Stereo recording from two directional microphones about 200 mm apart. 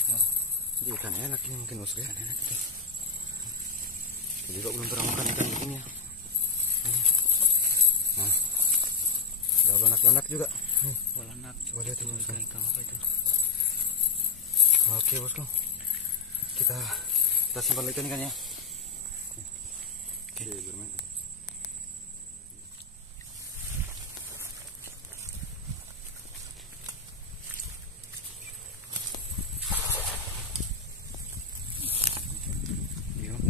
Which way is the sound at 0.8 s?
10° right (ahead or behind).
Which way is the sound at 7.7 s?
55° right (ahead or behind).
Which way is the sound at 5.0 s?
40° right (ahead or behind).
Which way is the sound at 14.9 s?
Centre (ahead or behind).